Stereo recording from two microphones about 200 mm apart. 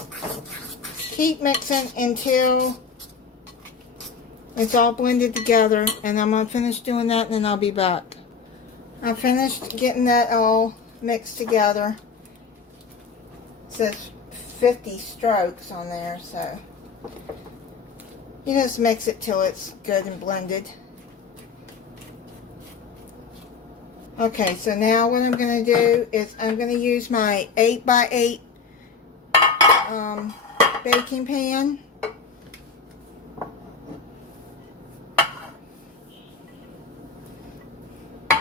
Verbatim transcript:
Keep mixing until it's all blended together, and I'm going to finish doing that, and then I'll be back. I finished getting that all mixed together. It says fifty strokes on there, so you just mix it till it's good and blended. Okay, so now what I'm going to do is I'm going to use my eight by eight um, baking pan.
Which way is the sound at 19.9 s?
40° left (ahead or behind).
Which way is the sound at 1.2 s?
45° left (ahead or behind).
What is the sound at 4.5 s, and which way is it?
Cutlery, 40° left (ahead or behind).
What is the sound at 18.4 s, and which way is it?
Cutlery, 40° left (ahead or behind).